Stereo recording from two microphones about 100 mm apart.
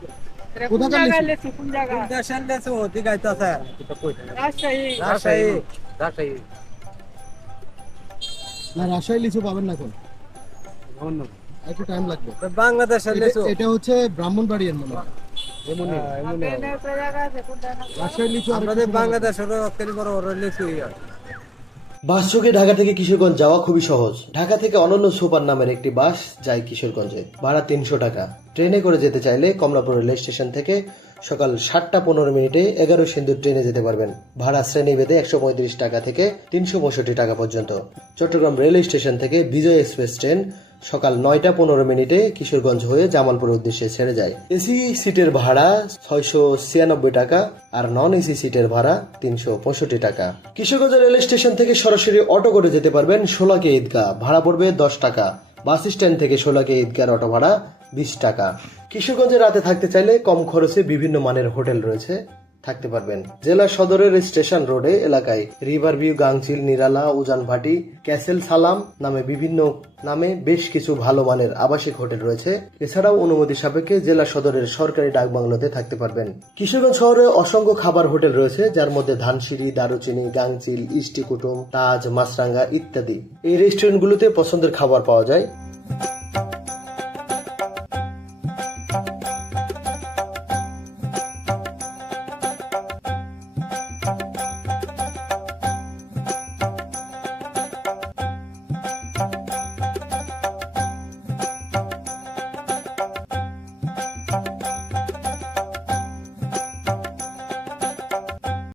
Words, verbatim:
কোন জায়গা লেছে কোন জায়গা দেশের লেছে হতে গাইতাছে এটা কইটা রাজশাহী রাজশাহী রাজশাহী না রাজশাহী লিচু পাবেন না কোন অন্য একটু টাইম লাগবে বাংলাদেশের লিচু এটা হচ্ছে ব্রাহ্মণবাড়িয়ার মনে হয় এমনি এমনি জায়গা আছে কোন জায়গা রাজশাহী লিচু আমাদের বাংলাদেশের অকেলি বড় বড় লিচু ইয়ার বাস যোগে ঢাকা থেকে কিশোরগঞ্জ যাওয়া খুবই সহজ। ঢাকা থেকে অনন্য সুপার নামের একটি বাস যায় কিশোরগঞ্জে, ভাড়া তিনশো টাকা। ট্রেনে করে যেতে চাইলে কমলাপুর রেল স্টেশন থেকে সকাল সাতটা পনেরো মিনিটে এগারো সিন্ধুর ট্রেনে যেতে পারবেন। ভাড়া শ্রেণী ভেদে একশো পঁয়ত্রিশ টাকা থেকে তিনশো পঁয়ষট্টি টাকা পর্যন্ত। চট্টগ্রাম রেল স্টেশন থেকে বিজয় এক্সপ্রেস ট্রেন সকাল নয়টা পনেরো মিনিটে কিশোরগঞ্জ হয়ে জামালপুরের উদ্দেশ্যে ছেড়ে যায়। এসি সিটের ভাড়া ছয়শো ছিয়ানব্বই টাকা আর নন এসি সিটের ভাড়া তিনশো পঁয়ষট্টি টাকা। কিশোরগঞ্জ রেল স্টেশন থেকে সরাসরি অটো করে যেতে পারবেন শোলাকিয়া ঈদগাহ, ভাড়া পড়বে দশ টাকা। বাস স্ট্যান্ড থেকে শোলাকিয়া ঈদগাহর অটো ভাড়া বিশ টাকা। কিশোরগঞ্জে রাতে থাকতে চাইলে কম খরচে বিভিন্ন মানের হোটেল রয়েছে, থাকতে পারবেন। জেলা সদরের স্টেশন রোডে এলাকায় রিভার ভিউ, গাংচিল, নিরালা, উজানভাটি, ক্যাসেল সালাম নামে বিভিন্ন নামে বেশ কিছু ভালো মানের আবাসিক হোটেল রয়েছে। এছাড়াও অনুমতি সাপেক্ষে জেলা সদরের সরকারি ডাকবাংলোতে থাকতে পারবেন। কিশোরগঞ্জ শহরে অসংখ্য খাবার হোটেল রয়েছে, যার মধ্যে ধানসিঁড়ি, দারুচিনি, গাংচিল, ইষ্টি কুটুম, তাজ, মাছরাঙ্গা ইত্যাদি। এই রেস্টুরেন্টগুলোতে পছন্দের খাবার পাওয়া যায়।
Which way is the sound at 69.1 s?
35° left (ahead or behind).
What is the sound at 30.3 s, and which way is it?
Speech, 40° left (ahead or behind).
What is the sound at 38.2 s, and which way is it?
A man's voice, 55° left (ahead or behind).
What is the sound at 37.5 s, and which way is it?
Speech, 90° left.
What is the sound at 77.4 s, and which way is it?
Speech, 40° left (ahead or behind).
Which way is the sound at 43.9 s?
60° left (ahead or behind).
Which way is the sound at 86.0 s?
5° left (ahead or behind).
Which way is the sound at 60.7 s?
35° left (ahead or behind).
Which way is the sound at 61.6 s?
20° left (ahead or behind).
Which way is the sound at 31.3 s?
55° left (ahead or behind).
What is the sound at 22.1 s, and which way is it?
A man's voice, 50° left (ahead or behind).